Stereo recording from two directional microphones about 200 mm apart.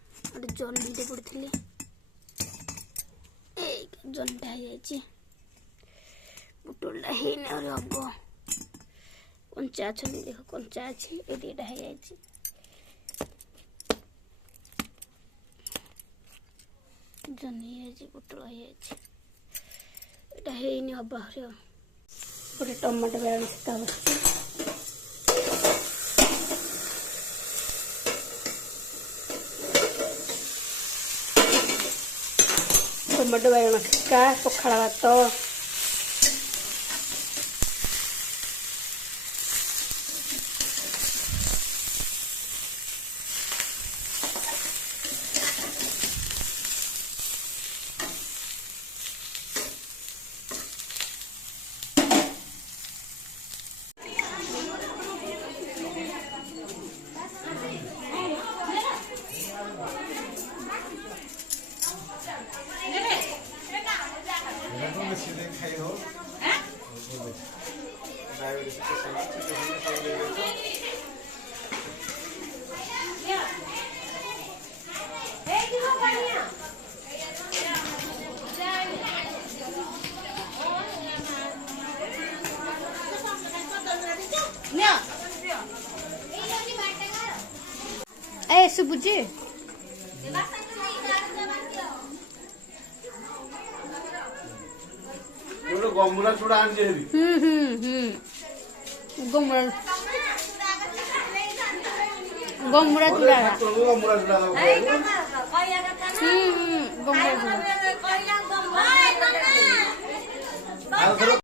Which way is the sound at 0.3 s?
15° left (ahead or behind).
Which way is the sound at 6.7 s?
10° left (ahead or behind).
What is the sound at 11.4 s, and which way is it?
Speech, centre (ahead or behind).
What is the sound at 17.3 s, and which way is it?
Speech, centre (ahead or behind).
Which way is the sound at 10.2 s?
Centre (ahead or behind).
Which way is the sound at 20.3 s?
Centre (ahead or behind).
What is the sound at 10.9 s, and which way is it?
Speech, 15° left (ahead or behind).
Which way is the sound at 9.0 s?
Centre (ahead or behind).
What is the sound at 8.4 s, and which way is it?
Cutlery, 10° right (ahead or behind).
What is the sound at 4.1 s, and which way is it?
Speech, 25° left (ahead or behind).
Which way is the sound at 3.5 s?
15° left (ahead or behind).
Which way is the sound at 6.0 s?
5° left (ahead or behind).